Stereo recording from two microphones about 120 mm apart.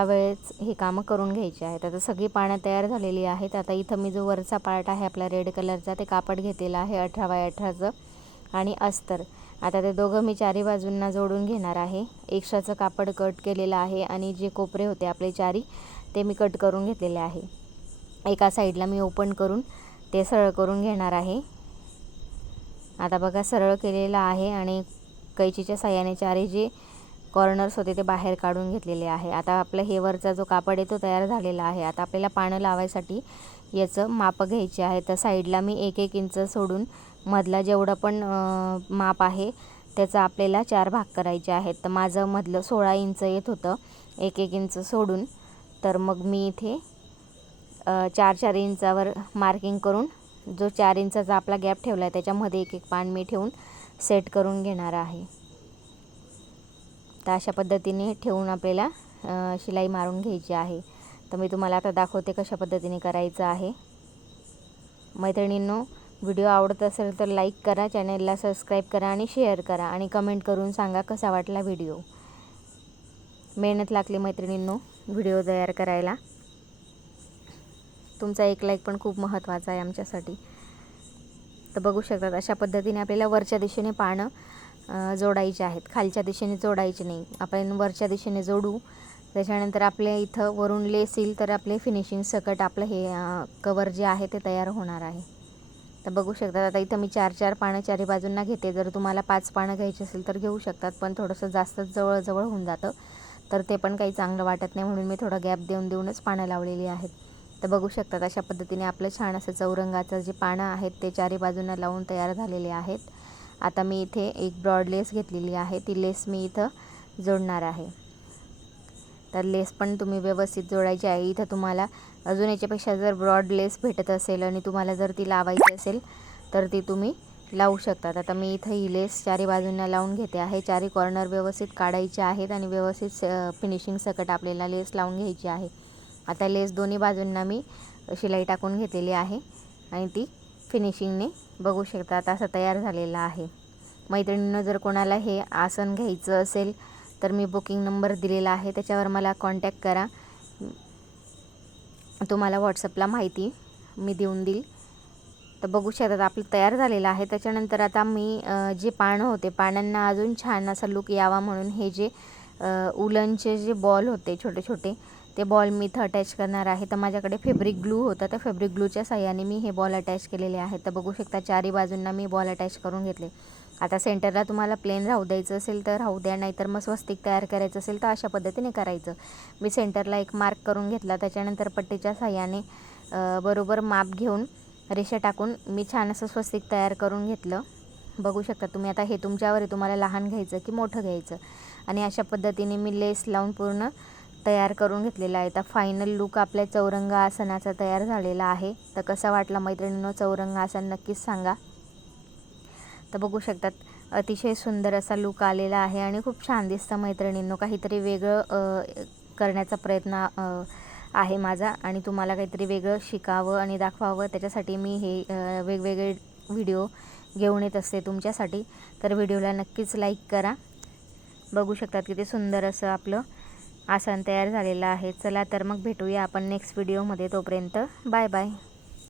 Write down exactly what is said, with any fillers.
त्यावेळेस ही कामं करून घ्यायची आहेत। आता सगळी पानं तयार झालेली आहेत। आता इथं मी जो वरचा पार्ट आहे आपला रेड कलरचा ते कापड घेतलेला आहे अठरा बाय अठराचं आणि अस्तर। आता ते दोघं मी चारी बाजूंना जोडून घेणार आहे। एक्स्ट्राचं कापड कट केलेलं आहे आणि जे कोपरे होते आपले चारी ते मी कट करून घेतलेले आहे। एका साईडला मी ओपन करून ते सरळ करून घेणार आहे। आता बघा सरळ केलेलं आहे आणि कैचीच्या साहाय्याने चारी जे कॉर्नर्स होते ते बाहेर काढून घेतलेले आहे। आता आपलं हे वरचा जो कापड आहे तो तयार झालेला आहे। आता आपल्याला पानं लावायसाठी याचं माप घ्यायचे आहे। तर साईडला मी एक एक इंच सोडून मधला जेवढं पण माप आहे त्याचा आपल्याला चार भाग करायचे आहेत। तर माझं मधलं सोळा इंच येत होतं एक एक इंच सोडून, तर मग मी इथे चार चार इंचावर मार्किंग करून जो चार इंचाचा आपला गॅप ठेवला आहे त्याच्यामध्ये एक एक पान मी ठेवून सेट करून घेणार आहे। तर अशा पद्धतीने ठेवून आपल्याला शिलाई मारून घ्यायची आहे। तर मी तुम्हाला आता दाखवते कशा पद्धतीने करायचं आहे। मैत्रिणींनो, व्हिडिओ आवडत असेल तर लाईक करा, चॅनलला सबस्क्राईब करा आणि शेअर करा आणि कमेंट करून सांगा कसा वाटला व्हिडिओ। मेहनत लागली मैत्रिणींनो व्हिडिओ तयार करायला, तुमचा एक लाईक पण खूप महत्त्वाचा आहे आमच्यासाठी। तर बघू शकतात अशा पद्धतीने आपल्याला वरच्या दिशेने पानं जोडायचे आहेत, खालच्या दिशेने जोडायचे नाही। आपण वरच्या दिशेने जोडू, त्याच्यानंतर आपल्या इथं वरून लेस येईल तर आपले फिनिशिंग सकट आपलं हे कवर जे आहे ते तयार होणार आहे। तर बघू शकतात आता इथं मी चार चार पानं चारी बाजूंना घेते। जर तुम्हाला पाच पानं घ्यायची असेल तर घेऊ शकतात, पण थोडंसं जास्त जवळजवळ होऊन जातं तर ते पण काही चांगलं वाटत नाही, म्हणून मी थोडा गॅप देऊन देऊनच पानं लावलेली आहेत। तर बघू शकतात अशा पद्धतीने आपलं छान असं चौरंगाचं जे पानं आहेत ते चारी बाजूंना लावून तयार झालेले आहेत। आता मी इथे एक ब्रॉड लेस घेतलेली आहे, ती लेस मी इथं जोडणार आहे। तर लेस पण तुम्ही व्यवस्थित जोडायची आहे। इथं तुम्हाला अजून याच्यापेक्षा जर ब्रॉड लेस भेटत असेल आणि तुम्हाला जर ती लावायची असेल तर ती तुम्ही लावू शकतात। आता मी इथं ही लेस चारी बाजूंना लावून घेते आहे। चारी कॉर्नर व्यवस्थित काढायचे आहेत आणि व्यवस्थित फिनिशिंग सकट आपल्याला लेस लावून घ्यायची आहे। आता लेस दोन्ही बाजूंना मी शिलाई टाकून घेतलेली आहे आणि ती फिनिशिंगने बघू शकतात असं तयार झालेलं आहे। मैत्रिणींनो, जर कोणाला हे आसन घ्यायचं असेल तर मी बुकिंग नंबर दिलेला आहे, त्याच्यावर मला कॉन्टॅक्ट करा, तुम्हाला व्हॉट्सअपला माहिती मी देऊन देईल। तर बघू शकतात आपलं तयार झालेलं आहे। त्याच्यानंतर आता मी जे पानं होते पानांना अजून छान असा लुक यावा म्हणून हे जे उलनचे जे बॉल होते छोटे छोटे ते बॉल मी इथं अटॅच करणार आहे। तर माझ्याकडे फॅब्रिक ग्लू होता, त्या फॅब्रिक ग्लूच्या साहाय्याने मी हे बॉल अटॅच केलेले आहेत। तर बघू शकता चारी बाजूंना मी बॉल अटॅच करून घेतले। आता सेंटरला तुम्हाला प्लेन राहू द्यायचं असेल तर राहू द्या, नाहीतर मग स्वस्तिक तयार करायचं असेल तर अशा पद्धतीने करायचं। मी सेंटरला एक मार्क करून घेतला, त्याच्यानंतर पट्टीच्या साहाय्याने बरोबर माप घेऊन रेषा टाकून मी छान असं स्वस्तिक तयार करून घेतलं। बघू शकता तुम्ही, आता हे तुमच्यावर आहे तुम्हाला लहान घ्यायचं की मोठं घ्यायचं। आणि अशा पद्धतीने मी लेस लावून पूर्ण तयार करून घेतलेला आहे। तर फायनल लुक आपल्या चौरंग आसनाचा तयार झालेला आहे। तर कसा वाटला मैत्रिणींनो चौरंग आसन नक्कीच सांगा। तर बघू शकतात अतिशय सुंदर असा लुक आलेला आहे आणि खूप छान दिसतं मैत्रिणींनो। काहीतरी वेगळं करण्याचा प्रयत्न आहे माझा आणि तुम्हाला काहीतरी वेगळं शिकावं आणि दाखवावं, त्याच्यासाठी मी हे वेगवेगळे व्हिडिओ घेऊन येत असते तुमच्यासाठी। तर व्हिडिओला नक्कीच लाईक करा। बघू शकतात किती सुंदर असं आपलं आसन तयार झालेलं आहे। चला तर मग भेटूया आपण नेक्स्ट व्हिडिओमध्ये, तोपर्यंत बाय बाय।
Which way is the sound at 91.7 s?
30° left (ahead or behind).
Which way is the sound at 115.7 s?
40° right (ahead or behind).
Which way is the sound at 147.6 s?
30° left (ahead or behind).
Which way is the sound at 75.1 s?
15° left (ahead or behind).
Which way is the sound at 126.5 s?
30° left (ahead or behind).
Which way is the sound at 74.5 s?
5° left (ahead or behind).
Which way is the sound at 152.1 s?
30° left (ahead or behind).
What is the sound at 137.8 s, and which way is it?
A woman's voice, 30° left (ahead or behind).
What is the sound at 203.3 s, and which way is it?
A woman's voice, 20° left (ahead or behind).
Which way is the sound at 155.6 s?
25° left (ahead or behind).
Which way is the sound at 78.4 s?
25° left (ahead or behind).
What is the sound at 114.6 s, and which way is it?
Speech, 30° left (ahead or behind).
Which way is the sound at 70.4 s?
25° left (ahead or behind).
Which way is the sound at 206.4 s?
25° left (ahead or behind).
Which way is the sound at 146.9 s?
30° left (ahead or behind).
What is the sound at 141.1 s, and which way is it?
A woman's voice, 20° left (ahead or behind).